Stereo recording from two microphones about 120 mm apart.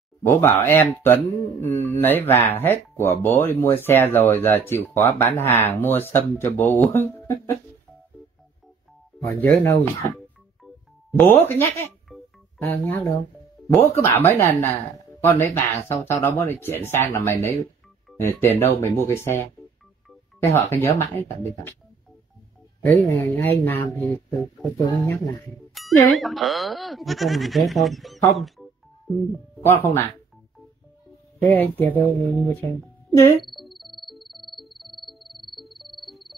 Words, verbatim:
Bố bảo em Tuấn lấy vàng hết của bố đi mua xe rồi, giờ chịu khó bán hàng mua sâm cho bố uống. Còn nhớ đâu bố cứ nhắc ấy. À, nhắc đâu. Bố cứ bảo mấy lần là con lấy vàng, sau sau đó bố lại chuyển sang là mày lấy tiền đâu mày mua cái xe. Thế họ cứ nhớ mãi tận bây giờ. Đấy là anh làm thì tôi tôi nhắc lại. Gì? Con làm thế không? Không. Ừ. Con không làm. Thế anh kia tôi mua xe. Gì?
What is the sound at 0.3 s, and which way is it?
Speech, 20° left (ahead or behind).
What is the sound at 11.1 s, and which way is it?
Speech, 20° left (ahead or behind).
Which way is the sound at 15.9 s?
20° left (ahead or behind).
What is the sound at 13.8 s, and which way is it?
Speech, 20° left (ahead or behind).